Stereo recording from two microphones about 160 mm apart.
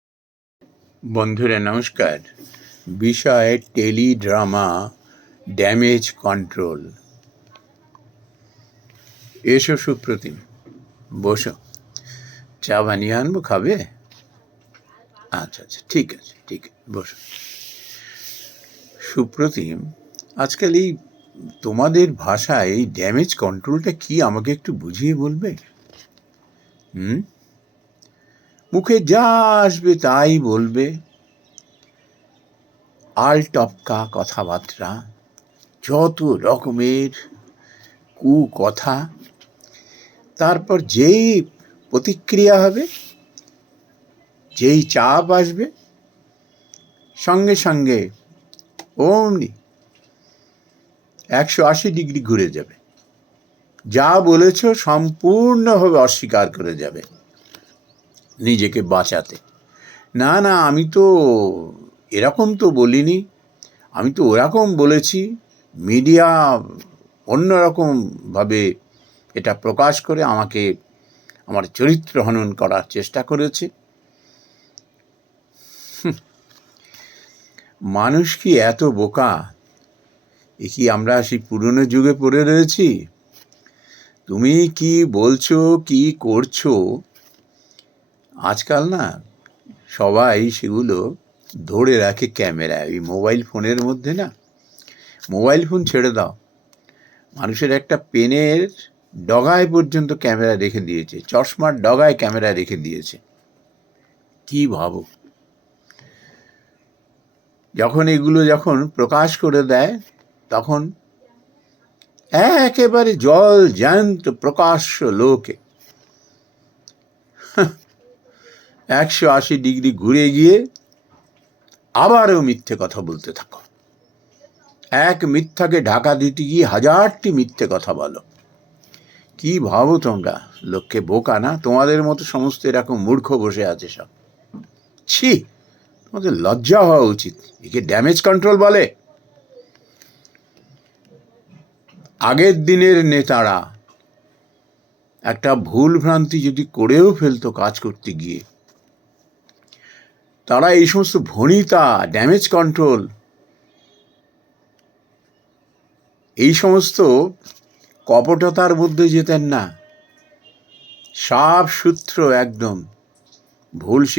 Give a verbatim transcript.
বন্ধুরা নমস্কার। বিষয় টেলিড্রামা ড্যামেজ কন্ট্রোল। এসো সুপ্রতিম, বসো। চা বানিয়ে আনবো, খাবে? আচ্ছা আচ্ছা ঠিক আছে ঠিক আছে বসো। সুপ্রতিম, আজকাল এই তোমাদের ভাষায় এই ড্যামেজ কন্ট্রোলটা কি আমাকে একটু বুঝিয়ে বলবে? হুম মুখে যা আসবে তাই বলবে, আল টপকা কথাবার্তা, যত রকমের কু কথা, তারপর যেই প্রতিক্রিয়া হবে, যেই চাপ আসবে, সঙ্গে সঙ্গে অমনি একশো আশি ডিগ্রি ঘুরে যাবে, যা বলেছ সম্পূর্ণভাবে অস্বীকার করে যাবে নিজেকে বাঁচাতে। না না আমি তো এরকম তো বলিনি, আমি তো ওরকম বলেছি, মিডিয়া অন্যরকমভাবে এটা প্রকাশ করে আমাকে আমার চরিত্র হনন করার চেষ্টা করেছে। মানুষ কি এত বোকা? এ কি আমরা সেই পুরনো যুগে পড়ে রয়েছি? তুমি কি বলছো, কি করছো, আজকাল না সবাই সেগুলো ধরে রাখে ক্যামেরায়, ওই মোবাইল ফোনের মধ্যে। না, মোবাইল ফোন ছেড়ে দাও, মানুষের একটা পেনের ডগায় পর্যন্ত ক্যামেরা রেখে দিয়েছে, চশমার ডগায় ক্যামেরা রেখে দিয়েছে। কি ভাবো? যখন এগুলো যখন প্রকাশ করে দেয় তখন একেবারে জল জ্যান্ত প্রকাশ্য লোকে একশো আশি ডিগ্রি ঘুরে গিয়ে আবারও মিথ্যে কথা বলতে থাকো। এক মিথ্যাকে ঢাকা দিতে গিয়ে হাজারটি মিথ্যে কথা বলো। কি ভাবো তোমরা? লোককে বোকা না? তোমাদের মতো সমস্ত এরকম মূর্খ বসে আছে সব। ছি, তোমাদের লজ্জা হওয়া উচিত। একে ড্যামেজ কন্ট্রোল বলে? আগের দিনের নেতারা একটা ভুল ভ্রান্তি যদি করেও ফেলতো কাজ করতে গিয়ে, তারা এই সমস্ত ভণিতা, ড্যামেজ কন্ট্রোল, এই সমস্ত কপটতার মধ্যে যেতেন না। সাফ সূত্র একদম ভুল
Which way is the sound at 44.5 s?
15° left (ahead or behind).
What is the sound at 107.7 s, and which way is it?
Speech, 20° left (ahead or behind).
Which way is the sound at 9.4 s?
20° left (ahead or behind).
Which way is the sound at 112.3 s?
20° left (ahead or behind).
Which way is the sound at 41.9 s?
20° left (ahead or behind).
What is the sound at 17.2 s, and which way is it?
Snake, 45° right (ahead or behind).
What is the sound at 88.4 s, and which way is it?
Speech, 20° left (ahead or behind).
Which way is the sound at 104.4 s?
25° left (ahead or behind).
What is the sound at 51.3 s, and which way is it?
Speech, 20° left (ahead or behind).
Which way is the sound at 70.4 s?
15° left (ahead or behind).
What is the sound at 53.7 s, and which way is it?
Speech, 15° left (ahead or behind).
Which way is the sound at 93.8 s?
20° left (ahead or behind).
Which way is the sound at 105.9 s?
20° left (ahead or behind).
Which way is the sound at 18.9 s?
20° left (ahead or behind).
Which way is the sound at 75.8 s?
25° left (ahead or behind).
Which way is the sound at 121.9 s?
20° left (ahead or behind).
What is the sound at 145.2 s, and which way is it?
Speech, 20° left (ahead or behind).